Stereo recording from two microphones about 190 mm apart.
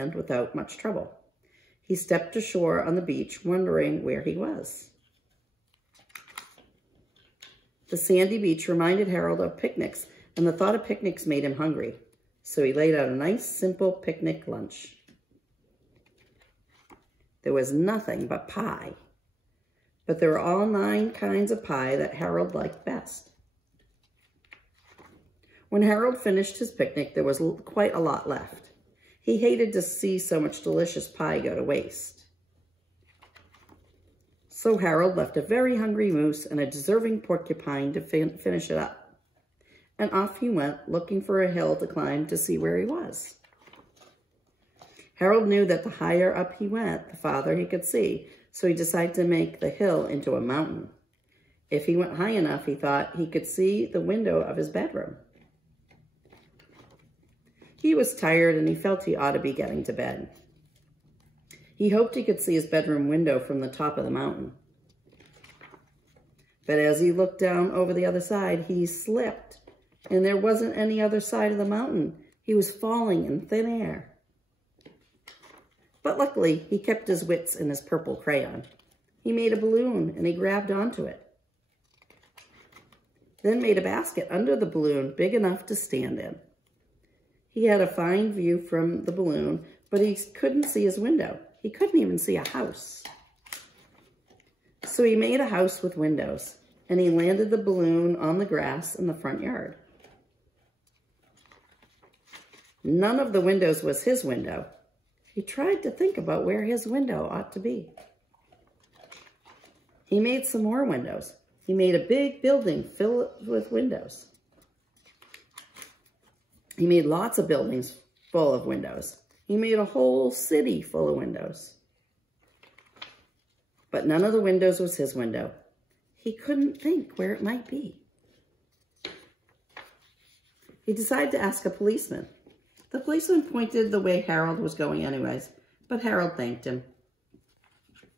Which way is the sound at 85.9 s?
15° right (ahead or behind).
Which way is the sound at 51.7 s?
15° right (ahead or behind).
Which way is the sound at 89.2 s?
15° right (ahead or behind).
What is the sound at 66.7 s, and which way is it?
Speech, 15° right (ahead or behind).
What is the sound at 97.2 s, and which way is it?
Speech, centre (ahead or behind).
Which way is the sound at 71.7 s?
15° right (ahead or behind).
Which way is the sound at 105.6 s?
5° right (ahead or behind).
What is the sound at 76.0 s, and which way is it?
Speech, 15° right (ahead or behind).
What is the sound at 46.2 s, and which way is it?
Speech, 15° right (ahead or behind).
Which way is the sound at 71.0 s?
5° right (ahead or behind).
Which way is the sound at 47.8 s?
15° right (ahead or behind).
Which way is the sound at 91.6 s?
10° right (ahead or behind).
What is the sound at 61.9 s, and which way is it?
Speech, 15° right (ahead or behind).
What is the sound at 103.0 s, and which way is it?
Speech, 15° right (ahead or behind).